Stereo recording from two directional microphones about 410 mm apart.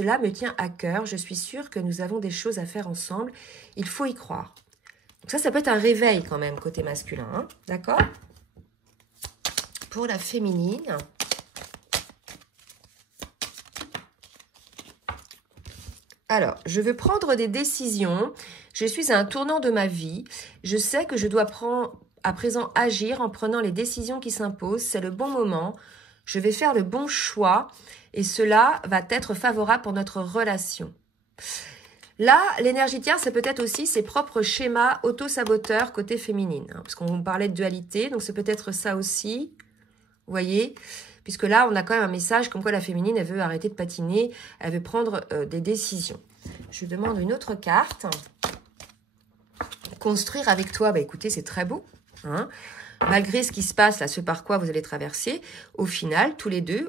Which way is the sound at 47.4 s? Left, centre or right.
Centre.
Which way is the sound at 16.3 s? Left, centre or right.
Centre.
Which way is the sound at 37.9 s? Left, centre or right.
Centre.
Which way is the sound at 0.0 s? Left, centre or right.
Centre.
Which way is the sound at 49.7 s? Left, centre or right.
Centre.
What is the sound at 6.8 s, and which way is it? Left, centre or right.
Speech, right.